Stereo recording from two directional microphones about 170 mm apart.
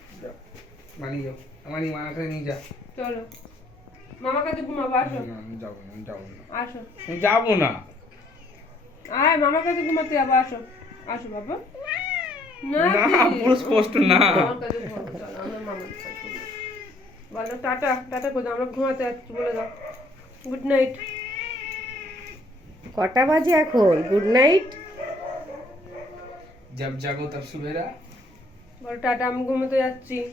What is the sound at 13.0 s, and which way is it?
Speech, 20° right (ahead or behind).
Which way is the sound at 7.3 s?
15° right (ahead or behind).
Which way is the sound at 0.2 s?
25° left (ahead or behind).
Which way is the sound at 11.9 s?
5° right (ahead or behind).